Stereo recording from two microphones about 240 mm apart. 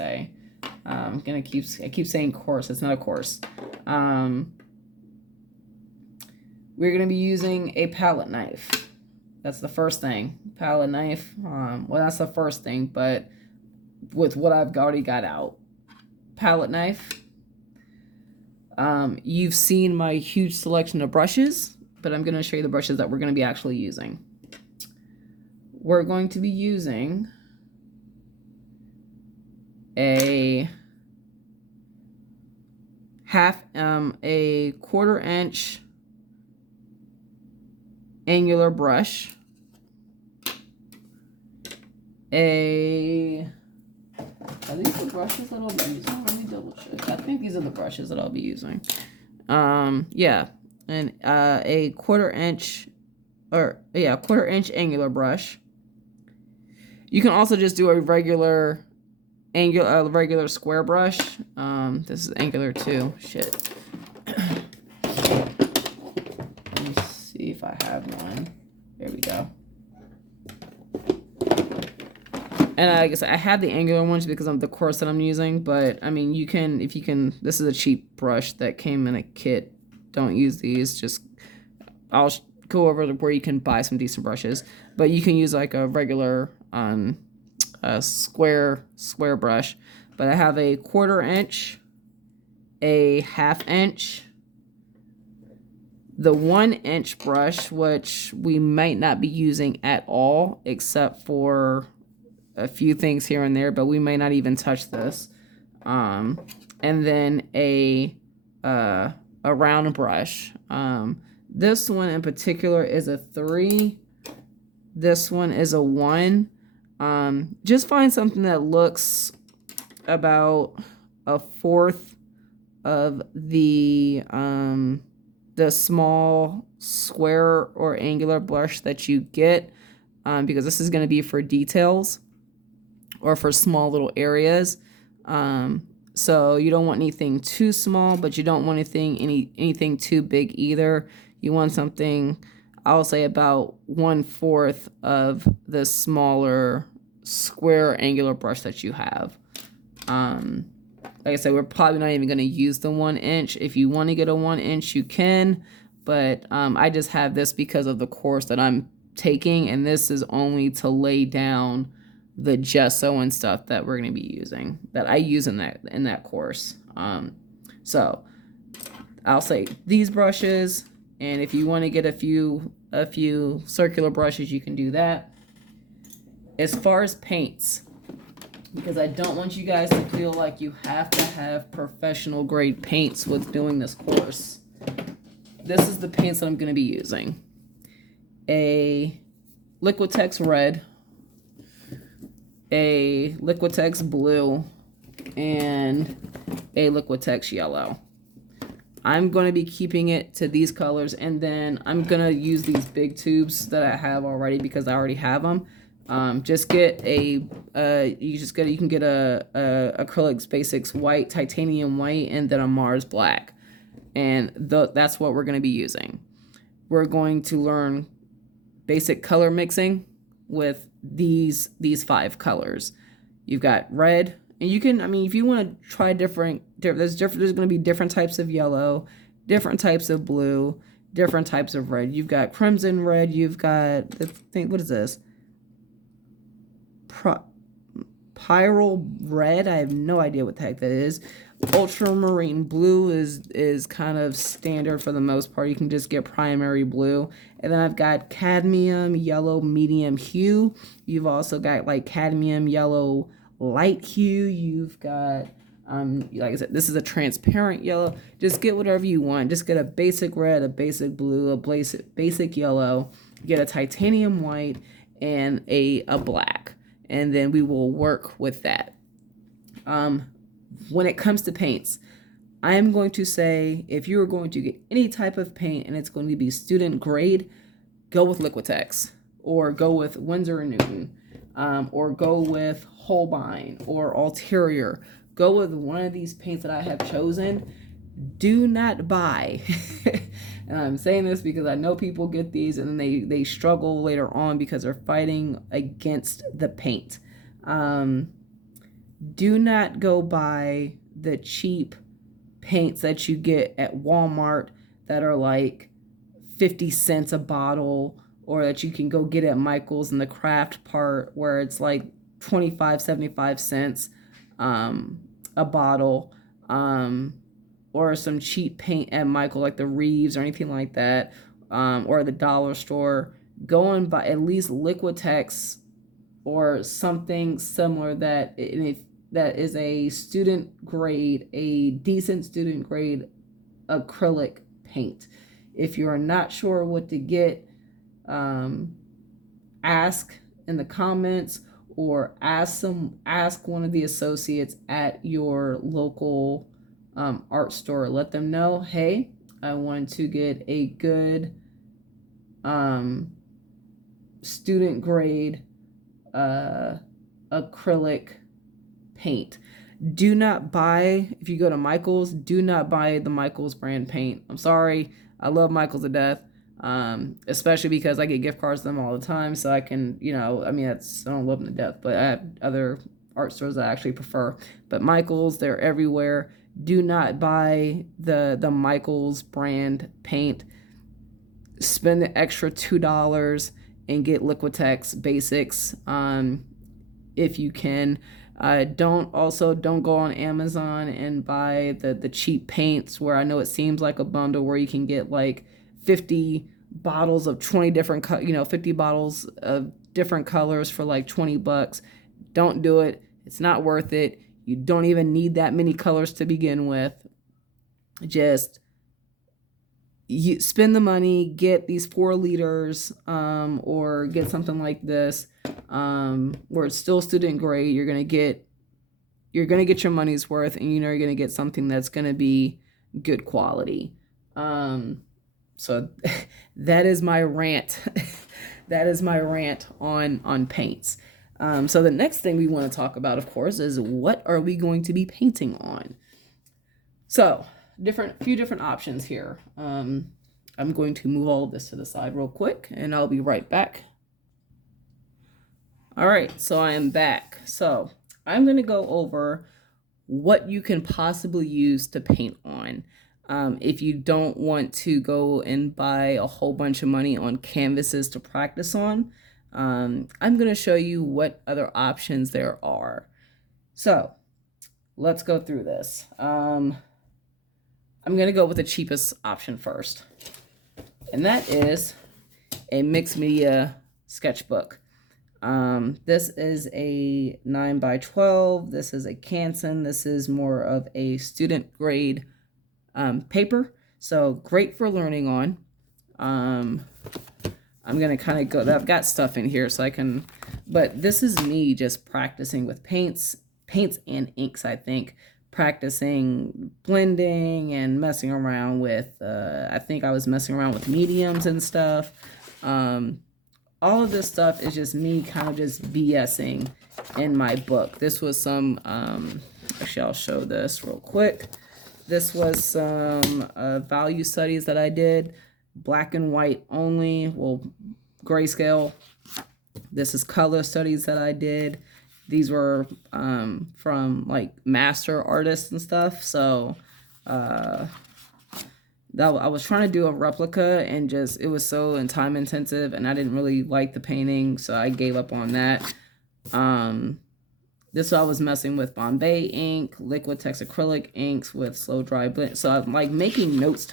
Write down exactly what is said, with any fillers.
say. I'm gonna keep I keep saying course. It's not a course. Um, we're gonna be using a palette knife. That's the first thing. Palette knife. Um, well, that's the first thing, but with what I've already got out, palette knife. Um, you've seen my huge selection of brushes, but I'm gonna show you the brushes that we're gonna be actually using. We're going to be using a half, um, a quarter inch angular brush, a, are these the brushes that I'll be using? Let me double check. I think these are the brushes that I'll be using. Um, yeah, and uh, a quarter inch, or yeah, quarter inch angular brush. You can also just do a regular angular, a regular square brush. Um, this is angular too. Shit. Let me see if I have one. There we go. And I guess I have the angular ones because of the course that I'm using. But I mean, you can, if you can. This is a cheap brush that came in a kit. Don't use these. Just I'll go over to where you can buy some decent brushes. But you can use like a regular on a square square brush, but I have a quarter inch, a half inch, the one inch brush, which we might not be using at all except for a few things here and there, but we may not even touch this. Um, and then a uh, a round brush. Um, this one in particular is a three. This one is a one. Um, just find something that looks about a fourth of the um, the small square or angular brush that you get, um, because this is going to be for details or for small little areas. Um, so you don't want anything too small, but you don't want anything any anything too big either. You want something, I'll say, about one fourth of the smaller square angular brush that you have. Um, like I said, we're probably not even going to use the one inch. If you want to get a one inch, you can, but um, I just have this because of the course that I'm taking, and this is only to lay down the gesso and stuff that we're going to be using, that I use in that in that course. Um, so I'll say these brushes, and if you want to get a few a few circular brushes, you can do that. As far as paints, because I don't want you guys to feel like you have to have professional grade paints with doing this course, this is the paints that I'm going to be using. A Liquitex red, a Liquitex blue, and a Liquitex yellow. I'm going to be keeping it to these colors, and then I'm going to use these big tubes that I have already because I already have them. Um, just get a, uh, you just get, you can get a, a Acrylics Basics white, titanium white, and then a Mars black. And the, that's what we're going to be using. We're going to learn basic color mixing with these, these five colors. You've got red, and you can, I mean, if you want to try different, there's different, there's going to be different types of yellow, different types of blue, different types of red. You've got crimson red, you've got, the thing, what is this? Pro, Pyrrole red, I have no idea what the heck that is. Ultramarine blue is is kind of standard for the most part. You can just get primary blue. And then I've got cadmium yellow medium hue. You've also got like cadmium yellow light hue. You've got, um, like I said, this is a transparent yellow. Just get whatever you want. Just get a basic red, a basic blue, a basic, basic yellow. Get a titanium white, and a, a black. And then we will work with that. Um, when it comes to paints, I am going to say if you are going to get any type of paint and it's going to be student grade, go with Liquitex, or go with Winsor and Newton, um, or go with Holbein or Ulterior. Go with one of these paints that I have chosen. Do not buy. And I'm saying this because I know people get these and then they, they struggle later on because they're fighting against the paint. Um, do not go buy the cheap paints that you get at Walmart that are like fifty cents a bottle, or that you can go get at Michael's in the craft part where it's like twenty-five, seventy-five cents um, a bottle, um, or some cheap paint at Michael like the Reeves or anything like that, um, or the dollar store. Go and buy at least Liquitex or something similar that if that is a student grade, a decent student grade acrylic paint. If you're not sure what to get, um, ask in the comments, or ask some ask one of the associates at your local um, art store. Let them know, hey, I want to get a good um, student grade uh, acrylic paint. Do not buy, if you go to Michael's, do not buy the Michael's brand paint. I'm sorry, I love Michael's to death, um, especially because I get gift cards to them all the time, so I can, you know, I mean, that's, I don't love them to death, but I have other art stores that I actually prefer. But Michael's, they're everywhere. Do not buy the, the Michael's brand paint. Spend the extra two dollars and get Liquitex Basics um, if you can. Uh, don't also don't go on Amazon and buy the, the cheap paints where I know it seems like a bundle where you can get like fifty bottles of twenty different, you know, fifty bottles of different colors for like twenty bucks. Don't do it. It's not worth it. You don't even need that many colors to begin with. Just you spend the money, get these four liters, um, or get something like this, um, where it's still student grade. You're gonna get, you're gonna get your money's worth, and you know you're gonna get something that's gonna be good quality. Um, so that is my rant. That is my rant on on paints. Um, so the next thing we want to talk about, of course, is what are we going to be painting on? So different, few different options here. Um, I'm going to move all of this to the side real quick, and I'll be right back. All right, so I am back. So I'm going to go over what you can possibly use to paint on. Um, if you don't want to go and buy a whole bunch of money on canvases to practice on, um, I'm going to show you what other options there are. So let's go through this. Um, I'm going to go with the cheapest option first, and that is a mixed media sketchbook. Um, this is a nine by twelve. This is a Canson. This is more of a student grade um, paper. So great for learning on. Um, I'm going to kind of go, I've got stuff in here so I can, but this is me just practicing with paints, paints and inks, I think. Practicing blending and messing around with, uh, I think I was messing around with mediums and stuff. Um, all of this stuff is just me kind of just BSing in my book. This was some, um, actually I'll show this real quick. This was some uh, value studies that I did, black and white only, well, grayscale. This is color studies that I did. These were um, from like master artists and stuff. So uh, that I was trying to do a replica, and just it was so time intensive, and I didn't really like the painting, so I gave up on that. Um, this I was messing with Bombay ink, Liquitex acrylic inks with slow dry blend. So I'm like making notes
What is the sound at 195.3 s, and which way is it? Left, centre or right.
Speech, right.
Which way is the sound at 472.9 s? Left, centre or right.
Right.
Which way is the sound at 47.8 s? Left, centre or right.
Right.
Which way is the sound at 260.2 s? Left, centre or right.
Right.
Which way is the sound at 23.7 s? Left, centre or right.
Right.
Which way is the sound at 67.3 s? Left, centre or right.
Right.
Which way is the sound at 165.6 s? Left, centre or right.
Right.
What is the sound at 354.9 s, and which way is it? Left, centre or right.
Speech, right.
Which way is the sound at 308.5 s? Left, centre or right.
Right.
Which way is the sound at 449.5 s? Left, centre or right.
Right.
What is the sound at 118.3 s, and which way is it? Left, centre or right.
Speech, right.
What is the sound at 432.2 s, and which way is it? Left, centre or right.
Speech, right.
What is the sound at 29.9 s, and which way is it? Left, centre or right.
Speech, right.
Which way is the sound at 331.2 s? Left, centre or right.
Right.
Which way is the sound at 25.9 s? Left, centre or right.
Right.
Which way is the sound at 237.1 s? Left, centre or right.
Right.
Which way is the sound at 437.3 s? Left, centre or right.
Right.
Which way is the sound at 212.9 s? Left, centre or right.
Right.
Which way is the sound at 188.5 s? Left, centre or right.
Right.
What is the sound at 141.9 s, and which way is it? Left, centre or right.
Speech, right.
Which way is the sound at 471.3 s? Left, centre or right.
Right.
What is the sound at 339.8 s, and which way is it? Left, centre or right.
Speech, right.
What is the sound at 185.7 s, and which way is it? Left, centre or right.
Speech, right.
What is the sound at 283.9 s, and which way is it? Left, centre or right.
A woman's voice, right.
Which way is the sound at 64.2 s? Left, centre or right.
Right.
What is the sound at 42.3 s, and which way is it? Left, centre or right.
Speech, right.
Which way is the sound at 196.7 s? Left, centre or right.
Right.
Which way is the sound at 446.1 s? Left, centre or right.
Right.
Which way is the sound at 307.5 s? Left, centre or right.
Right.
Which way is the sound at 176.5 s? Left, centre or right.
Right.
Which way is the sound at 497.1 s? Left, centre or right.
Right.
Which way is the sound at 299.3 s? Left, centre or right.
Right.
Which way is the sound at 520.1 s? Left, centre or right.
Right.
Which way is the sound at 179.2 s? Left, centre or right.
Right.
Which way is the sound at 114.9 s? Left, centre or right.
Right.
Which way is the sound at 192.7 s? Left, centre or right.
Right.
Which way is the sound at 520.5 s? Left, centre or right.
Right.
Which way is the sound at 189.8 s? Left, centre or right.
Right.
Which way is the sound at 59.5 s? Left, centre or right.
Right.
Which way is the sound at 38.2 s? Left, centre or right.
Right.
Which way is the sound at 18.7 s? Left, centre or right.
Right.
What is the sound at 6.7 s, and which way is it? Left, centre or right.
Speech, right.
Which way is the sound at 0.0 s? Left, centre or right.
Right.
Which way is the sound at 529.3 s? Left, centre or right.
Right.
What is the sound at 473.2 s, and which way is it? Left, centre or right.
Speech, right.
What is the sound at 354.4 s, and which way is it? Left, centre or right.
Speech, right.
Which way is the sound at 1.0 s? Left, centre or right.
Right.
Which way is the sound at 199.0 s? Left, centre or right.
Right.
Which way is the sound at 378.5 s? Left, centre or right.
Right.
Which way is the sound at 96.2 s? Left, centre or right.
Right.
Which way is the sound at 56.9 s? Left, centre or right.
Right.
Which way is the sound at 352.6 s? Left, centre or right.
Right.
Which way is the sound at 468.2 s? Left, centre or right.
Right.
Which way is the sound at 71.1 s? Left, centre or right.
Right.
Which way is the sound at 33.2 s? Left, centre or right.
Right.